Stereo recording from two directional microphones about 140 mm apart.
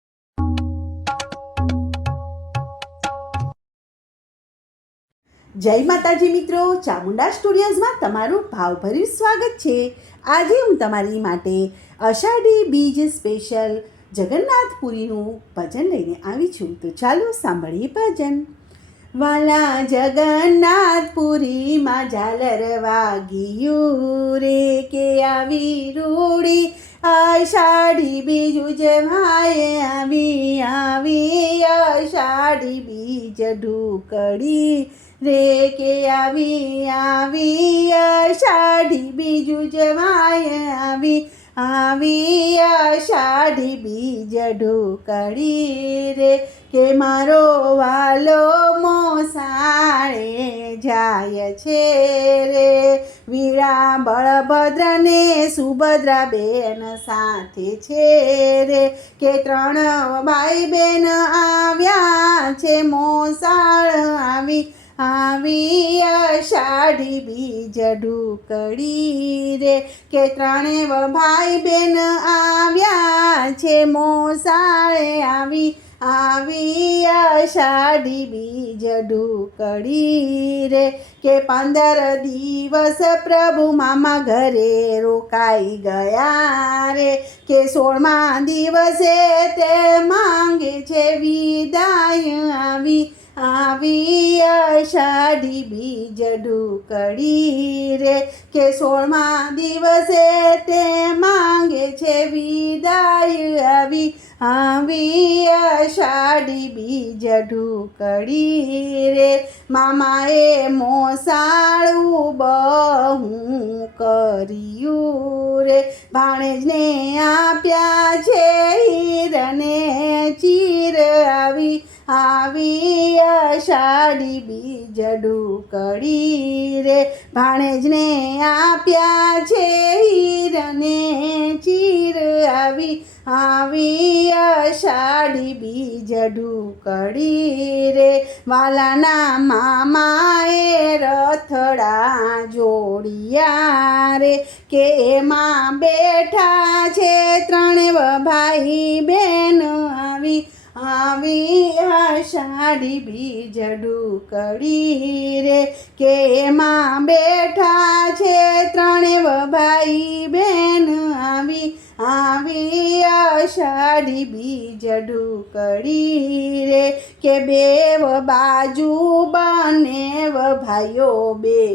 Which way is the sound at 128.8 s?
30° left (ahead or behind).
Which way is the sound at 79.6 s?
25° left (ahead or behind).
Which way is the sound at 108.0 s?
30° left (ahead or behind).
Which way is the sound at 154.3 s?
35° left (ahead or behind).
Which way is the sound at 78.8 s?
30° left (ahead or behind).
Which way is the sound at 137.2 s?
30° left (ahead or behind).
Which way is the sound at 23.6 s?
25° left (ahead or behind).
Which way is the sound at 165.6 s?
35° left (ahead or behind).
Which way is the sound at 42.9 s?
35° left (ahead or behind).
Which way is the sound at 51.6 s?
35° left (ahead or behind).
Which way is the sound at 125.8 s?
35° left (ahead or behind).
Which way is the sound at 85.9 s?
25° left (ahead or behind).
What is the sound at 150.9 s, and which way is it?
Female singing, 30° left (ahead or behind).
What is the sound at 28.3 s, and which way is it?
Child singing, 35° left (ahead or behind).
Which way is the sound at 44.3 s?
20° left (ahead or behind).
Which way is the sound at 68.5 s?
35° left (ahead or behind).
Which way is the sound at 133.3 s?
35° left (ahead or behind).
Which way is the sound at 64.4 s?
25° left (ahead or behind).